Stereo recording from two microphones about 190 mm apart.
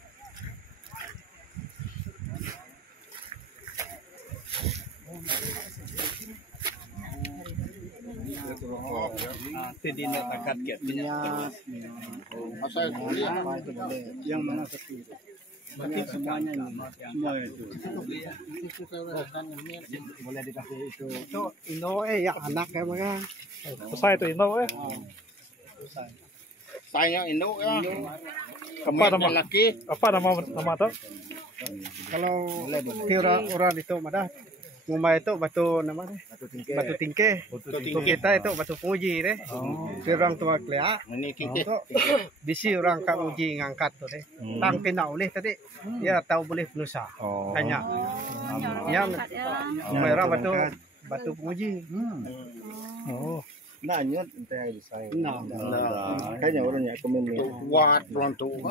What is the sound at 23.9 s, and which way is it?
Speech, 15° left (ahead or behind).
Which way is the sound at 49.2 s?
65° right (ahead or behind).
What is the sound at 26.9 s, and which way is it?
Speech, 50° left (ahead or behind).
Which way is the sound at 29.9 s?
15° left (ahead or behind).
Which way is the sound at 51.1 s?
5° right (ahead or behind).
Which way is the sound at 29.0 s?
65° left (ahead or behind).